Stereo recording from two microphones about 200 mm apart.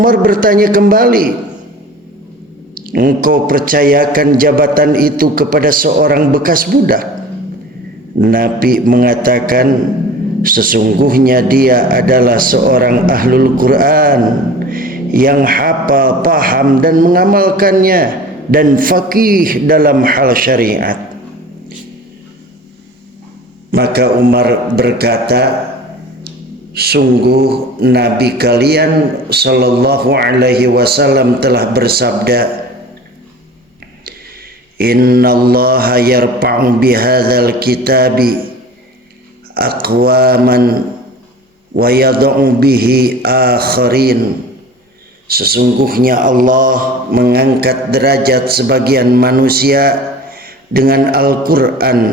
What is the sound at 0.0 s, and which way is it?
A man's voice, 45° right (ahead or behind).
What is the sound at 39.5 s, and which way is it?
Speech, 50° right (ahead or behind).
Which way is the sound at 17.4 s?
45° right (ahead or behind).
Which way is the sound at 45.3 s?
50° right (ahead or behind).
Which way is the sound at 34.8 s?
45° right (ahead or behind).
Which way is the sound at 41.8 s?
50° right (ahead or behind).